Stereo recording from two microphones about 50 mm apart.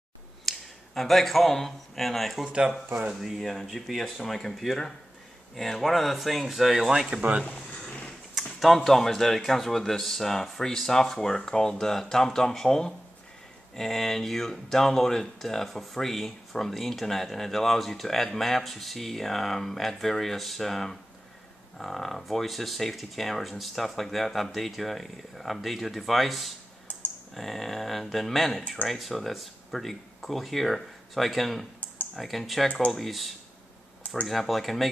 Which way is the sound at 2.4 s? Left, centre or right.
Centre.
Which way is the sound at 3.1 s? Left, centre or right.
Centre.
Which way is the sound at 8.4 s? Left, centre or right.
Centre.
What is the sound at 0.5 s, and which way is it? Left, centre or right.
Speech, centre.